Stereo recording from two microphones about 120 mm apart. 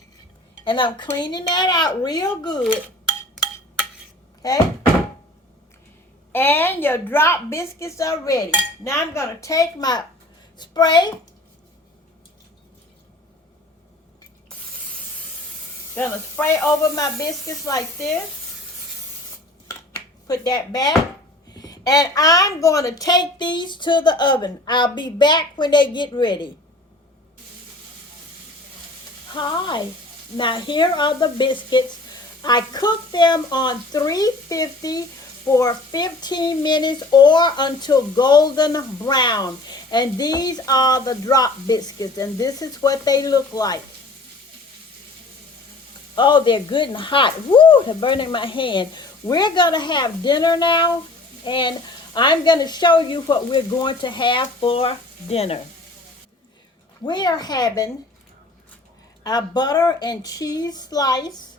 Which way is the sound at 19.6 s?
30° left (ahead or behind).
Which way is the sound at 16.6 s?
30° left (ahead or behind).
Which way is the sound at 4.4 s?
30° left (ahead or behind).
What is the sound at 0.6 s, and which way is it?
Speech, 45° left (ahead or behind).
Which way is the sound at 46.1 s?
40° left (ahead or behind).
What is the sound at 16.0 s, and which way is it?
Speech, 15° left (ahead or behind).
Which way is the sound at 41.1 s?
30° left (ahead or behind).